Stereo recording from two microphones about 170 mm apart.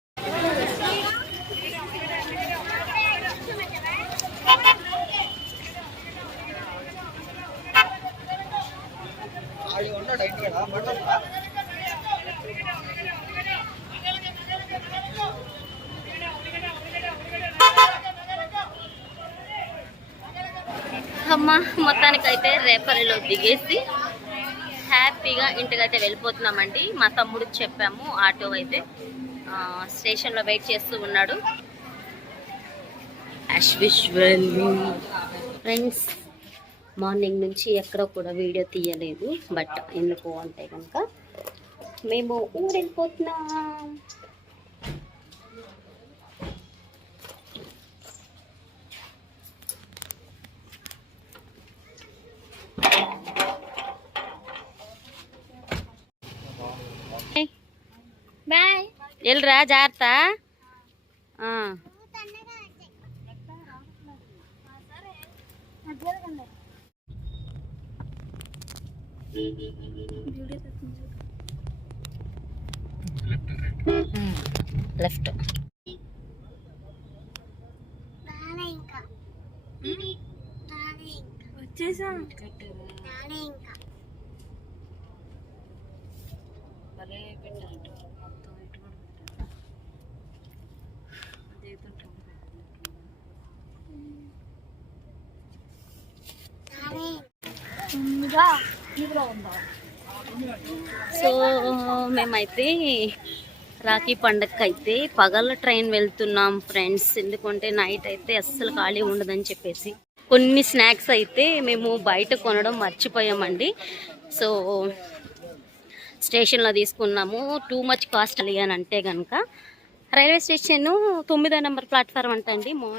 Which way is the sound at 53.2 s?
30° right (ahead or behind).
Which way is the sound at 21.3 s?
5° left (ahead or behind).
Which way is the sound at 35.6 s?
5° right (ahead or behind).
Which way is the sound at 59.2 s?
5° right (ahead or behind).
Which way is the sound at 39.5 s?
Centre (ahead or behind).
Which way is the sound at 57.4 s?
5° left (ahead or behind).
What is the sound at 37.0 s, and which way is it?
A woman's voice, 10° right (ahead or behind).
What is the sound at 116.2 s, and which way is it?
Speech, 5° right (ahead or behind).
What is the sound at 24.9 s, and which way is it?
A woman's voice, 5° right (ahead or behind).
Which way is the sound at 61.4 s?
10° right (ahead or behind).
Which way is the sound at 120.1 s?
15° right (ahead or behind).